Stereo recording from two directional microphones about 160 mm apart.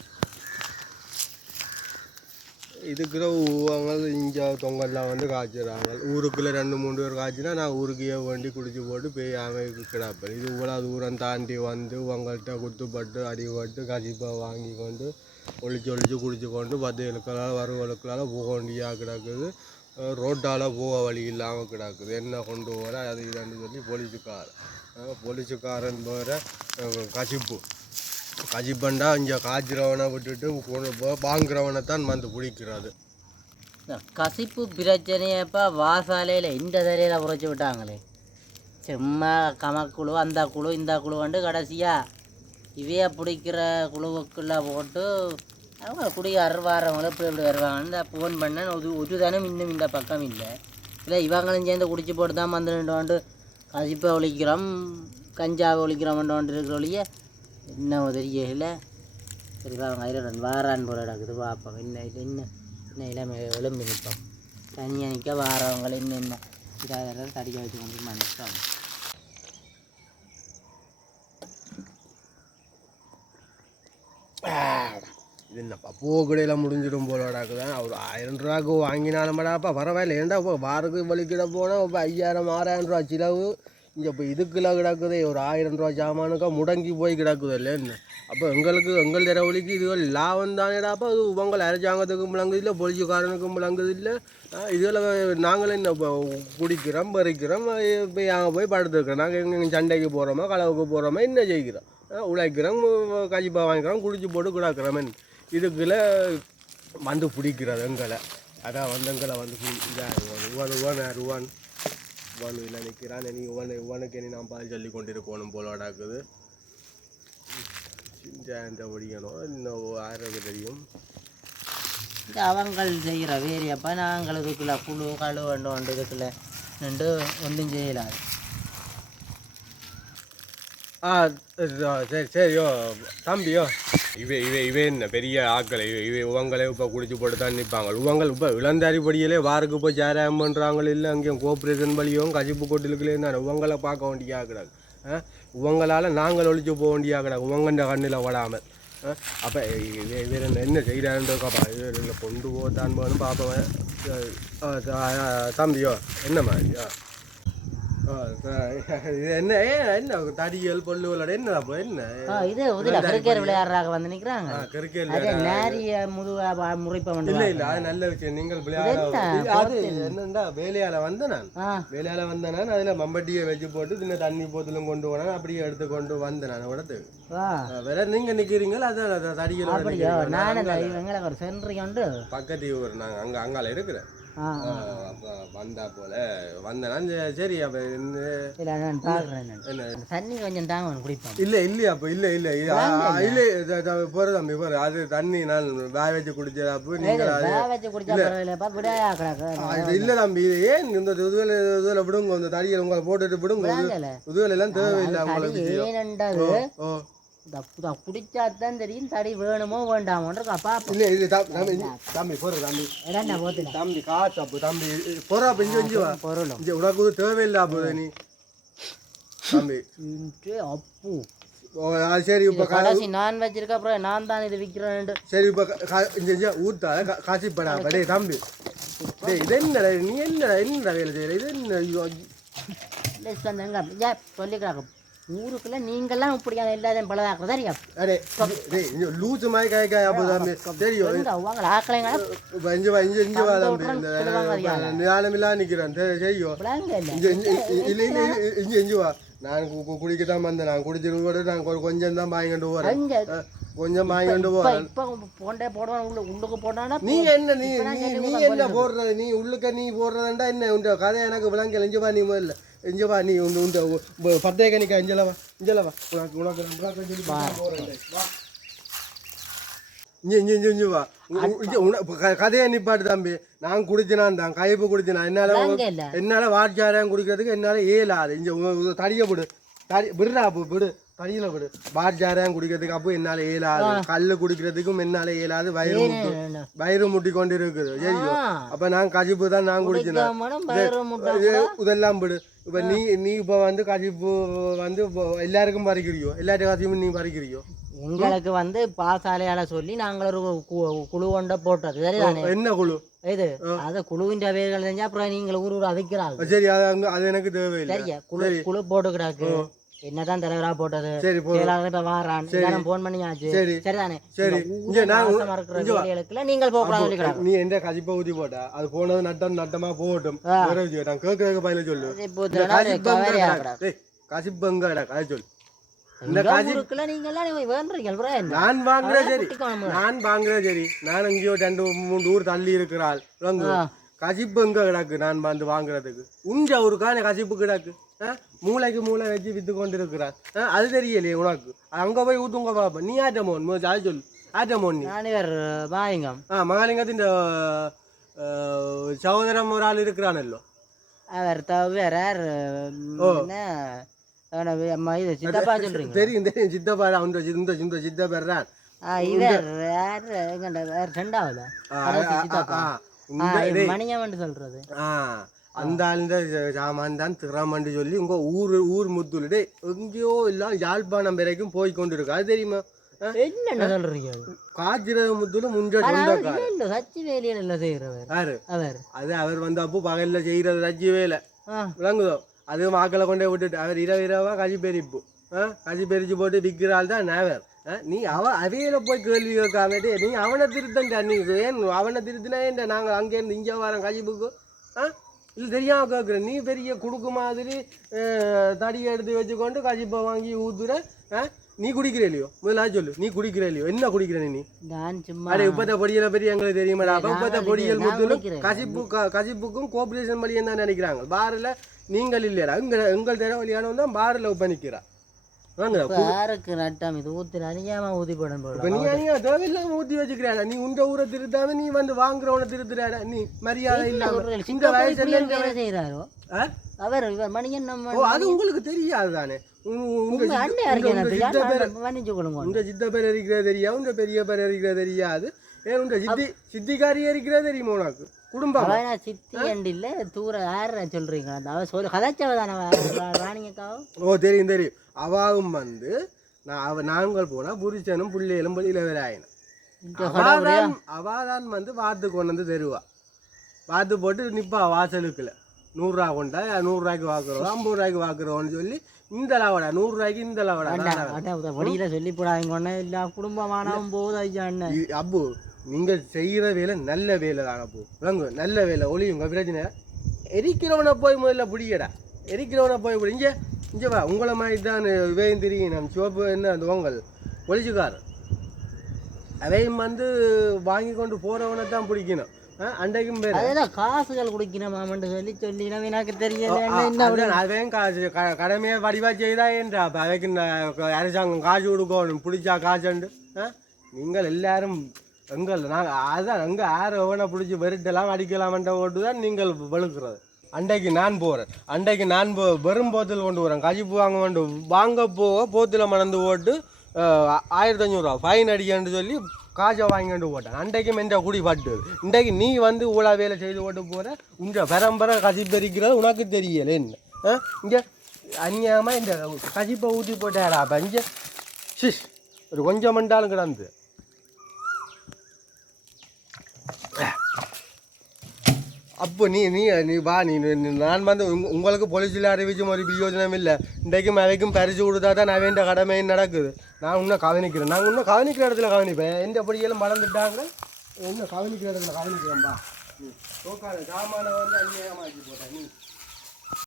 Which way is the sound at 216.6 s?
20° right (ahead or behind).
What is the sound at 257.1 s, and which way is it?
Speech, 20° right (ahead or behind).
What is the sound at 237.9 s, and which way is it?
Speech, 20° right (ahead or behind).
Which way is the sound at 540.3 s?
15° right (ahead or behind).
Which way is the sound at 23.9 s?
Centre (ahead or behind).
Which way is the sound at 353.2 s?
10° right (ahead or behind).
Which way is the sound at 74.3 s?
Centre (ahead or behind).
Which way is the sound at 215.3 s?
20° right (ahead or behind).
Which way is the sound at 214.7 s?
5° right (ahead or behind).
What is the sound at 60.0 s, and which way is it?
Speech, 10° left (ahead or behind).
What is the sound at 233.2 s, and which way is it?
Speech, 10° right (ahead or behind).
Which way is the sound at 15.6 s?
Centre (ahead or behind).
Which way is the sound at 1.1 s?
5° right (ahead or behind).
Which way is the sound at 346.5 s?
15° right (ahead or behind).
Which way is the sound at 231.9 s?
25° right (ahead or behind).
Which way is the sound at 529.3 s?
Centre (ahead or behind).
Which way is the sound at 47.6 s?
5° left (ahead or behind).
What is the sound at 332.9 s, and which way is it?
A man's voice, 15° right (ahead or behind).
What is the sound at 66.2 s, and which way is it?
Speech, 15° right (ahead or behind).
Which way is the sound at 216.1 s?
5° right (ahead or behind).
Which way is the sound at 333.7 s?
5° left (ahead or behind).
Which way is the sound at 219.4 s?
Centre (ahead or behind).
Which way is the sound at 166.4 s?
5° right (ahead or behind).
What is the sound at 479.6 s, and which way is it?
Speech, 15° right (ahead or behind).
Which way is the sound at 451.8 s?
15° right (ahead or behind).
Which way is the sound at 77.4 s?
15° right (ahead or behind).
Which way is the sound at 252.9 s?
10° right (ahead or behind).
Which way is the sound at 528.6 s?
50° right (ahead or behind).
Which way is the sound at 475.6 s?
15° right (ahead or behind).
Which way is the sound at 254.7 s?
10° right (ahead or behind).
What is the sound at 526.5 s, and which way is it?
Pig, 20° right (ahead or behind).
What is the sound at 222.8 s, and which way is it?
Speech, centre (ahead or behind).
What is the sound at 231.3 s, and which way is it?
Speech, 35° right (ahead or behind).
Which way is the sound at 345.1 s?
Centre (ahead or behind).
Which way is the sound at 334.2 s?
15° right (ahead or behind).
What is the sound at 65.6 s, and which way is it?
Speech, 15° left (ahead or behind).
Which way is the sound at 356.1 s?
15° right (ahead or behind).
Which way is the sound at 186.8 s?
15° right (ahead or behind).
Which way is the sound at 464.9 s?
10° right (ahead or behind).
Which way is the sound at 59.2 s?
15° right (ahead or behind).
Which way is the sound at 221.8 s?
20° right (ahead or behind).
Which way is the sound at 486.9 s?
10° right (ahead or behind).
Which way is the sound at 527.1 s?
Centre (ahead or behind).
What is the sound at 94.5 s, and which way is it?
A man's voice, 5° left (ahead or behind).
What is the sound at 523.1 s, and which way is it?
Speech, 15° left (ahead or behind).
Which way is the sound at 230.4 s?
20° right (ahead or behind).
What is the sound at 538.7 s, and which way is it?
Speech, 5° right (ahead or behind).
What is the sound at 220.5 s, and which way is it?
Speech, 5° right (ahead or behind).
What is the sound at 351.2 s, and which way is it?
Speech, centre (ahead or behind).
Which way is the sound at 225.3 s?
20° right (ahead or behind).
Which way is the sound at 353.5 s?
Centre (ahead or behind).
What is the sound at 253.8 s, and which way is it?
Speech, 20° right (ahead or behind).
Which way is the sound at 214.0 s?
25° right (ahead or behind).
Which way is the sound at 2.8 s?
Centre (ahead or behind).